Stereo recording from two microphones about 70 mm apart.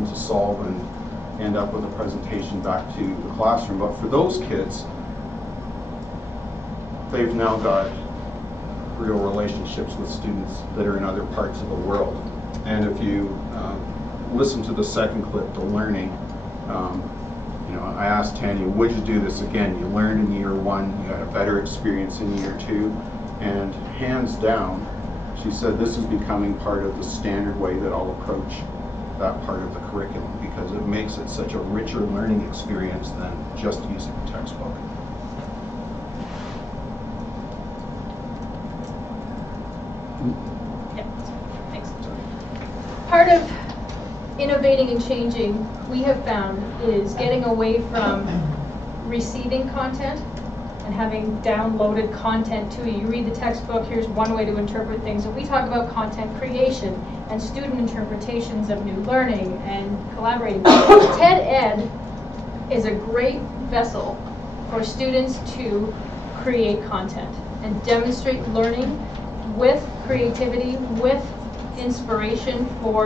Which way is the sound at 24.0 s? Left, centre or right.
Right.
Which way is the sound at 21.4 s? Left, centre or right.
Right.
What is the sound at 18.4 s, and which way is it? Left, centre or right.
Speech, right.